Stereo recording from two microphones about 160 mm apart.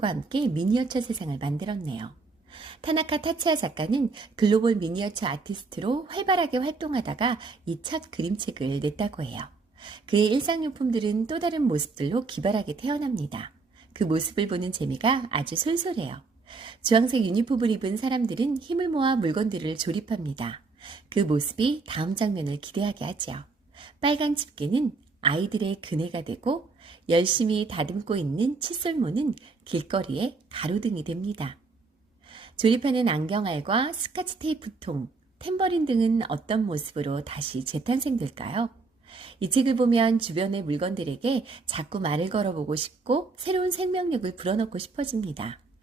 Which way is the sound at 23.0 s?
30° right (ahead or behind).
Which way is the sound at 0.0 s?
30° right (ahead or behind).